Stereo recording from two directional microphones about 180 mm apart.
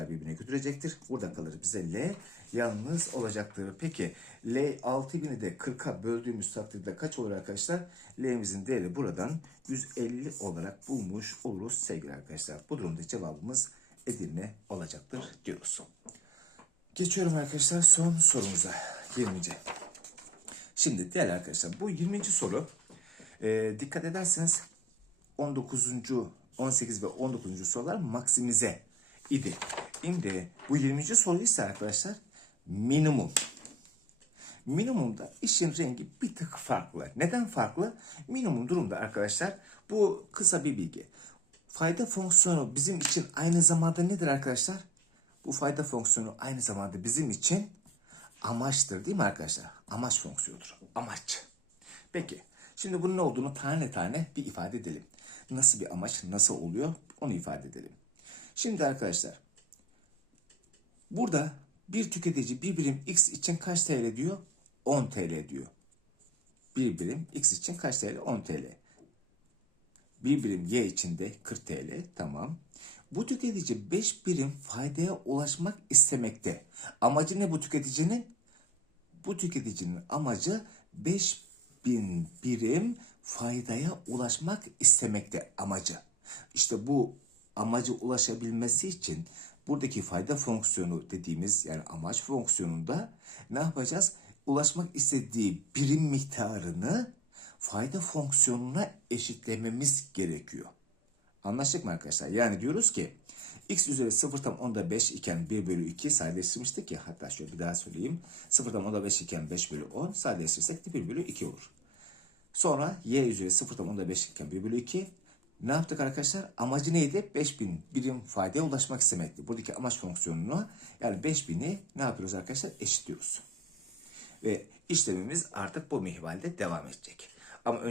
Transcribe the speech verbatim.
birbirine götürecektir. Burada kalır, bize L yalnız olacaktır. Peki L altı bini de kırka böldüğümüz takdirde kaç olur arkadaşlar? L'mizin değeri buradan yüz elli olarak bulmuş oluruz sevgili arkadaşlar. Bu durumda cevabımız Edirne olacaktır diyoruz. Geçiyorum arkadaşlar son sorumuza. yirminci. Şimdi değerli arkadaşlar, bu yirminci soru e, dikkat ederseniz on dokuzuncu on sekiz ve on dokuzuncu sorular maksimize idi. Şimdi bu yirminci soru ise arkadaşlar minimum. Minimumda işin rengi bir tık farklı. Neden farklı? Minimum durumda arkadaşlar bu kısa bir bilgi. Fayda fonksiyonu bizim için aynı zamanda nedir arkadaşlar? Bu fayda fonksiyonu aynı zamanda bizim için amaçtır değil mi arkadaşlar? Amaç fonksiyonudur. Amaç. Peki. Şimdi bunun ne olduğunu tane tane bir ifade edelim. Nasıl bir amaç, nasıl oluyor onu ifade edelim. Şimdi arkadaşlar burada bir tüketici bir birim X için kaç T L diyor? on T L diyor. Bir birim X için kaç T L? on T L. Bir birim Y için de kırk T L. Tamam. Bu tüketici beş birim faydaya ulaşmak istemekte. Amacı ne bu tüketicinin? Bu tüketicinin amacı beş bin birim faydaya ulaşmak istemekte amacı. İşte bu amacı ulaşabilmesi için buradaki fayda fonksiyonu dediğimiz yani amaç fonksiyonunda ne yapacağız? Ulaşmak istediği birim miktarını fayda fonksiyonuna eşitlememiz gerekiyor. Anlaştık mı arkadaşlar? Yani diyoruz ki x üzeri sıfırdan onda beş iken bir bölü iki sadeleştirmiştik ya. Hatta şöyle bir daha söyleyeyim. sıfırdan onda beş iken beş bölü on sadeleştirirsek de bir bölü iki olur. Sonra y üzeri sıfırdan onda beş iken bir bölü iki. Ne yaptık arkadaşlar? Amacı neydi? beş bin birim faydaya ulaşmak istemekti. Buradaki amaç fonksiyonunu yani beş bini ne yapıyoruz arkadaşlar? Eşitliyoruz. Ve işlemimiz artık bu minvalde devam edecek. Ama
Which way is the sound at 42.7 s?
20° right (ahead or behind).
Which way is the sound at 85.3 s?
25° right (ahead or behind).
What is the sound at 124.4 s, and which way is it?
Speech, 25° right (ahead or behind).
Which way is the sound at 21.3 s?
20° right (ahead or behind).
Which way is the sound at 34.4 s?
25° right (ahead or behind).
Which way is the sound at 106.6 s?
25° right (ahead or behind).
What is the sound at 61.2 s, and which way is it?
Speech, 30° right (ahead or behind).